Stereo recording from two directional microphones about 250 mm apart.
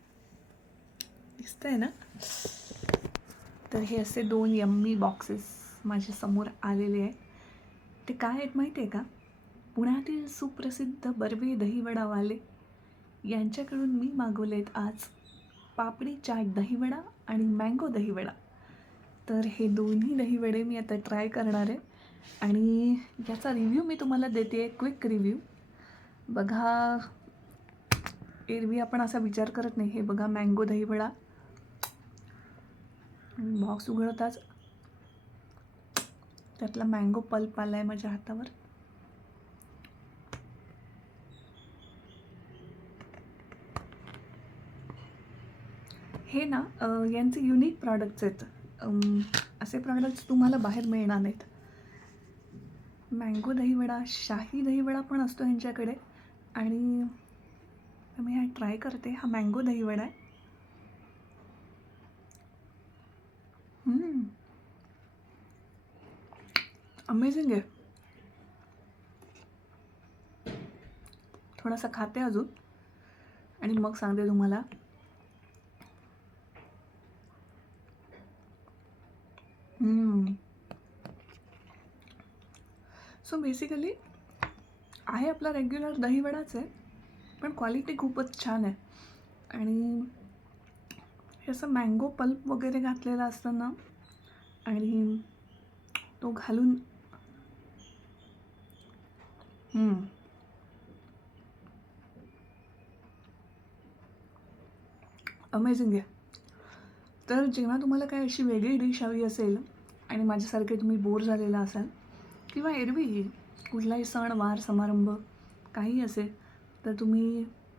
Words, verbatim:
दिसतंय ना. तर हे असे दोन यम्मी बॉक्सेस माझ्या समोर आलेले आहे. ते काय आहेत माहिती आहे का? पुण्यातील सुप्रसिद्ध बर्वे दहीवडावाले यांच्याकडून मी मागवलेत आज पापडी चाट दहीवडा आणि मँगो दहीवडा. तर हे दोन्ही दहीवडे मी आता ट्राय करणार आहे आणि याचा रिव्ह्यू मी तुम्हाला देते आहे, क्विक रिव्ह्यू. बघा, एरवी आपण असा विचार करत नाही. हे बघा मँगो दहीवडा. बॉक्स उघडताच त्यातला मँगो पल्प आला आहे माझ्या हातावर. हे ना यांचे युनिक प्रॉडक्ट्स आहेत. असे प्रॉडक्ट्स तुम्हाला बाहेर मिळणार नाहीत. मँगो दहीवडा, शाही दहीवडा पण असतो यांच्याकडे. आणि मी हा ट्राय करते. हा मँगो दहीवडा आहे. अमेझिंग आहे. थोडासा खाते अजून आणि मग सांगते तुम्हाला. सो बेसिकली आहे आपला रेग्युलर दहीवडाच आहे, पण क्वालिटी खूपच छान आहे. आणि हे असं मँगो पल्प वगैरे घातलेलं असतं ना, आणि तो घालून अमेझिंग आहे. तर जेव्हा तुम्हाला काय अशी वेगळी डिश हवी असेल आणि माझ्यासारखे तुम्ही बोर झालेला असाल, किंवा एरवी कुठलाही सण वार समारंभ काही असेल, तर तुम्ही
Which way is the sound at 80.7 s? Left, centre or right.
Centre.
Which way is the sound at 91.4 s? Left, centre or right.
Centre.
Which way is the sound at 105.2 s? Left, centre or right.
Centre.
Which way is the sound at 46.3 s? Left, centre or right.
Centre.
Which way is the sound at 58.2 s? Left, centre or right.
Centre.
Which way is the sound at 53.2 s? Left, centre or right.
Centre.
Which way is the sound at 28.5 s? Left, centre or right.
Centre.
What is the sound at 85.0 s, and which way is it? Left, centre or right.
A woman's voice, centre.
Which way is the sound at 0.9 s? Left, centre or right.
Centre.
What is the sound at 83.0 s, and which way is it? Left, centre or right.
Speech, centre.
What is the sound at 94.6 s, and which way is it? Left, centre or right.
A woman's voice, centre.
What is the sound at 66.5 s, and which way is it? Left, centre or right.
Finger snapping, centre.